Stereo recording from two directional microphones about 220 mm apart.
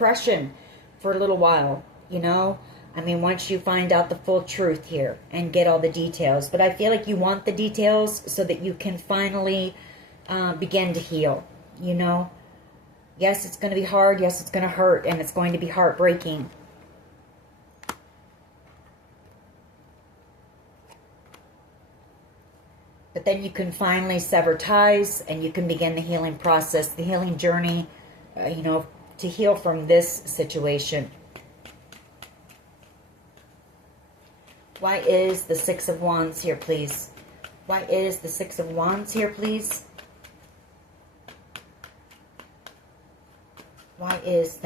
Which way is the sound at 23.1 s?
40° right (ahead or behind).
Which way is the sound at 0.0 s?
45° right (ahead or behind).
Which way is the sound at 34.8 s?
45° right (ahead or behind).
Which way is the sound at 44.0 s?
40° right (ahead or behind).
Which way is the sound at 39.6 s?
25° right (ahead or behind).